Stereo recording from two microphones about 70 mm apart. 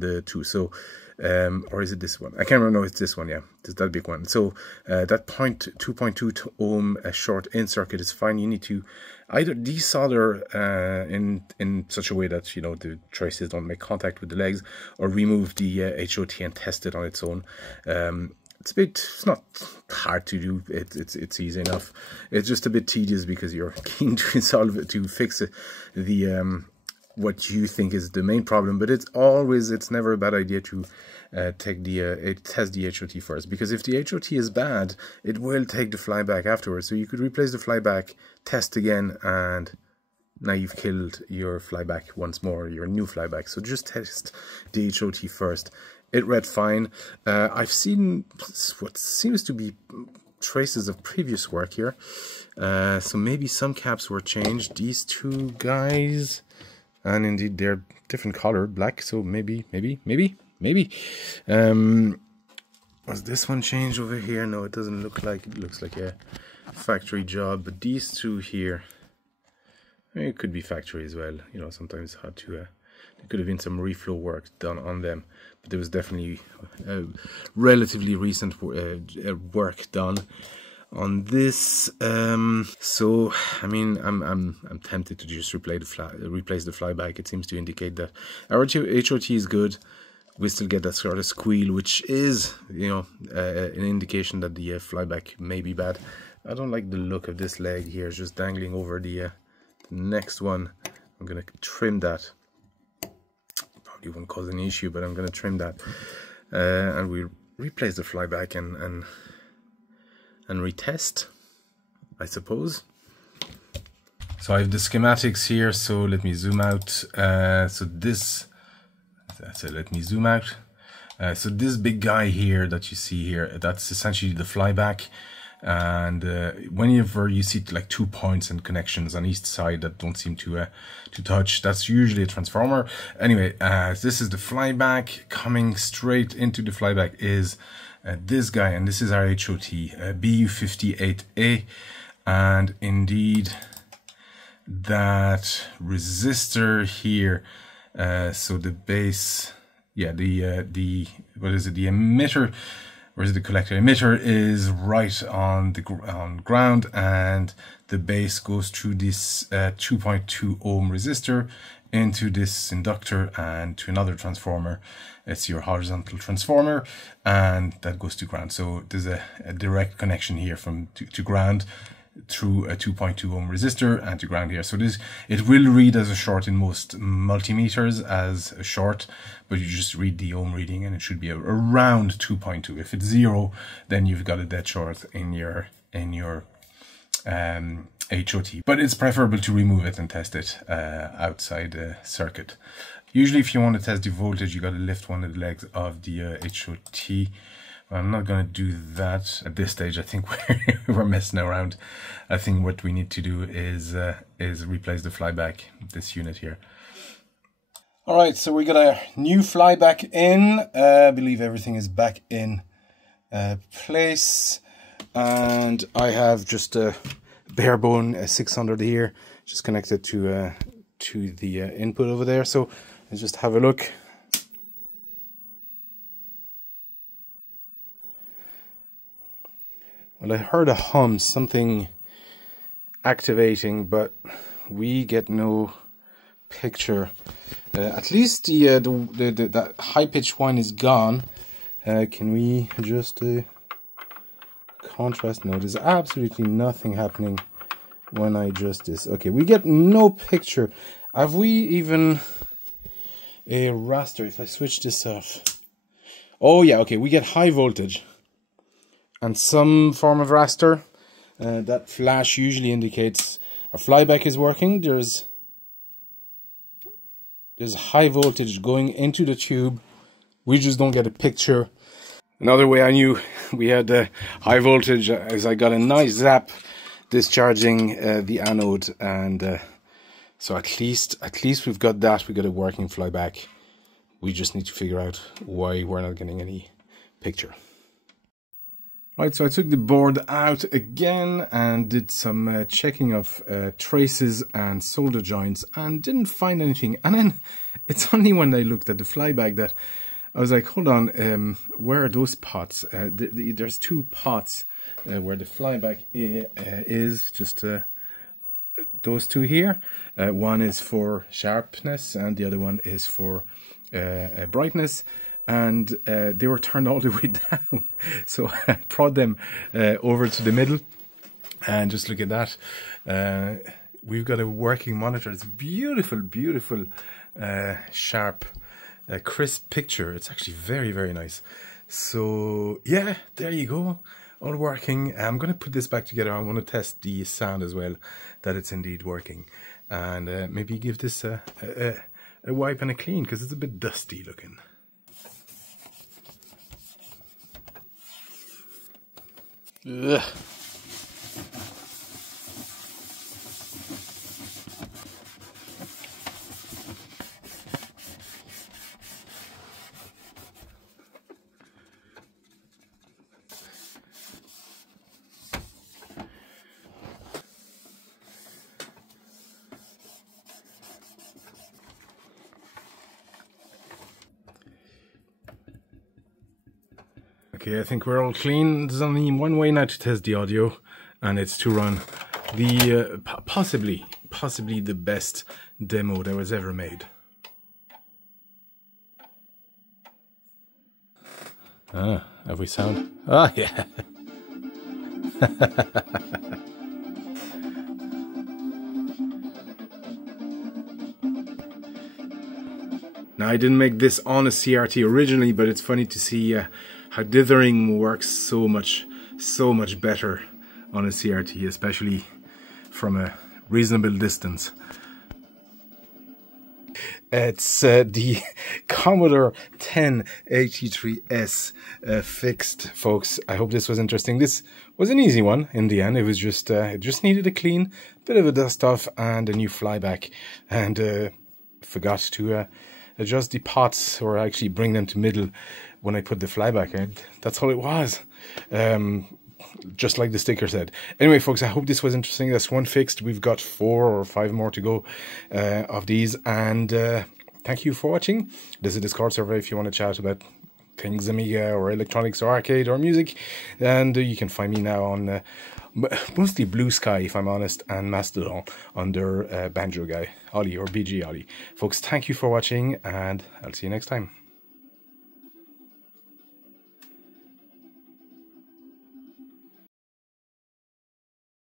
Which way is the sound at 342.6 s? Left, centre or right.
Left.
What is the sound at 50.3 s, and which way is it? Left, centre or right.
Speech, left.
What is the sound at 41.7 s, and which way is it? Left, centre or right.
Speech, left.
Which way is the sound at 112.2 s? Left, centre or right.
Left.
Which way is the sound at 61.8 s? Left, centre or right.
Left.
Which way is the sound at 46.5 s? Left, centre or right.
Left.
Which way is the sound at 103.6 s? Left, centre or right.
Left.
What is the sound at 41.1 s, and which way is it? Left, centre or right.
Speech, left.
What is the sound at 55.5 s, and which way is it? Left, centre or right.
Speech, left.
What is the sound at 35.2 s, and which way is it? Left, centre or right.
Speech, left.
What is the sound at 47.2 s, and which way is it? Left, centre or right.
Speech, left.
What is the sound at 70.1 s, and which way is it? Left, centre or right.
Speech, centre.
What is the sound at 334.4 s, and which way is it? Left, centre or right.
Speech, left.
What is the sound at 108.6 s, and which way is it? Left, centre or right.
Speech, left.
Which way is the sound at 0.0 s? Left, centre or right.
Left.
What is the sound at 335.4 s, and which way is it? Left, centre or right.
Speech, left.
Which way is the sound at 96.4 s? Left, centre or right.
Centre.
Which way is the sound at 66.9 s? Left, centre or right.
Left.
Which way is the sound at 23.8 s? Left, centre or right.
Left.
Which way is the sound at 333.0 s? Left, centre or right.
Left.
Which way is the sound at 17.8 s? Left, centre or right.
Left.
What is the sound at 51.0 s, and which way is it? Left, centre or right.
Speech, left.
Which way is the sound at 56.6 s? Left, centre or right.
Left.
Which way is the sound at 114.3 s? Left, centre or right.
Centre.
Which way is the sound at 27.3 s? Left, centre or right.
Left.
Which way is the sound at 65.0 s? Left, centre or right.
Centre.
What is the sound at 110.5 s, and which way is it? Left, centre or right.
Speech, left.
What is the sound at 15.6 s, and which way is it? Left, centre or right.
Speech, centre.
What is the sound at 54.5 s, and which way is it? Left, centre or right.
Speech, left.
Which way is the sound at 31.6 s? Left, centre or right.
Left.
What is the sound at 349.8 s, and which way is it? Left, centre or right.
Speech, centre.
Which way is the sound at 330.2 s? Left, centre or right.
Left.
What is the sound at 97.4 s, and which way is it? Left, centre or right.
Speech, left.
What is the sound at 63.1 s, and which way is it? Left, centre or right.
Speech, left.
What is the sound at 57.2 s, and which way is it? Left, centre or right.
Speech, left.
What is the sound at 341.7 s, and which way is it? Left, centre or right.
Speech, left.